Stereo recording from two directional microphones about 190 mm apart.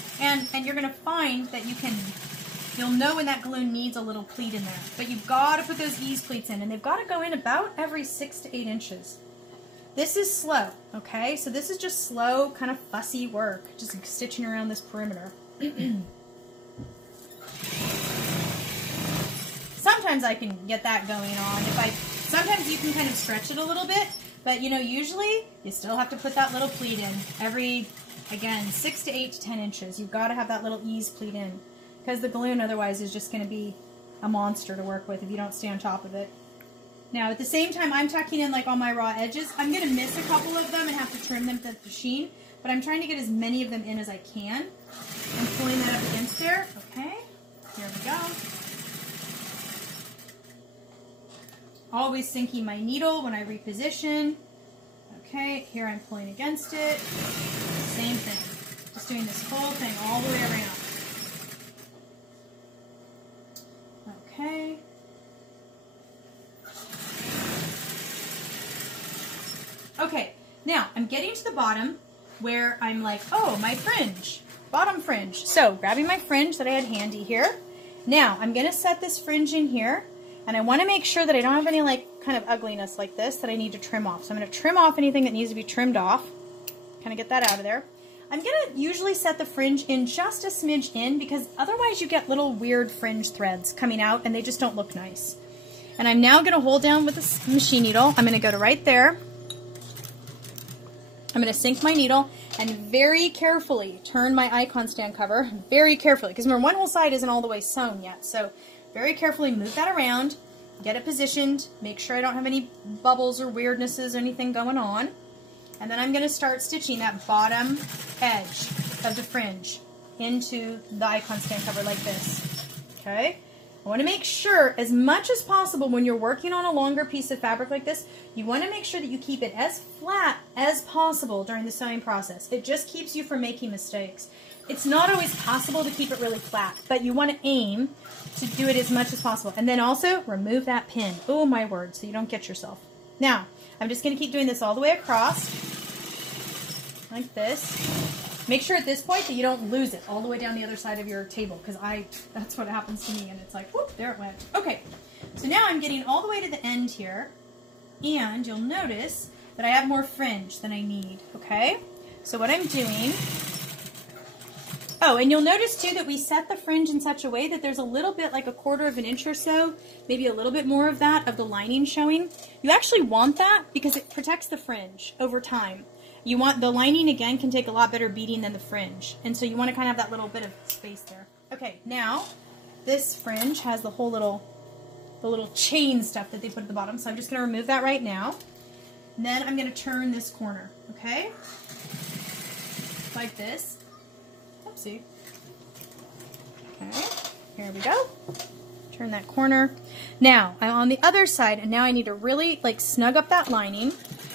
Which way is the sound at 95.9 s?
25° right (ahead or behind).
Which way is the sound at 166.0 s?
30° right (ahead or behind).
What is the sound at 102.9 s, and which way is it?
A woman's voice, 35° right (ahead or behind).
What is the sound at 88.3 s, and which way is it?
Speech, 15° right (ahead or behind).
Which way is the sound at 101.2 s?
20° right (ahead or behind).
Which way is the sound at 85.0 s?
40° right (ahead or behind).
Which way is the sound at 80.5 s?
10° right (ahead or behind).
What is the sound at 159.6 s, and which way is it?
Speech, 30° right (ahead or behind).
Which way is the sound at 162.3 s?
15° right (ahead or behind).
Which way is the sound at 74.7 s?
10° right (ahead or behind).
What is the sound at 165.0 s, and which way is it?
Speech, 15° right (ahead or behind).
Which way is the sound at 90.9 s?
15° right (ahead or behind).